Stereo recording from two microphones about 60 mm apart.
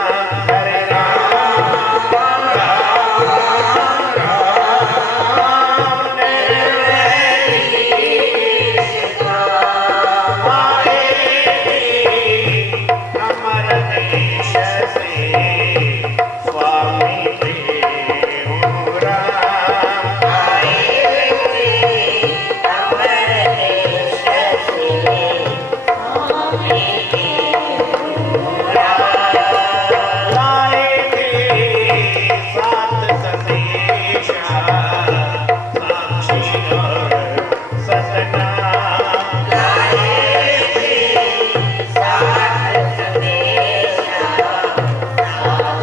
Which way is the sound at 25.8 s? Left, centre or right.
Left.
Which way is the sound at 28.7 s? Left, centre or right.
Left.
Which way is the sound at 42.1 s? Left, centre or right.
Right.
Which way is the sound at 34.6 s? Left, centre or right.
Right.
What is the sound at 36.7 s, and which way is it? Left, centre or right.
Music, left.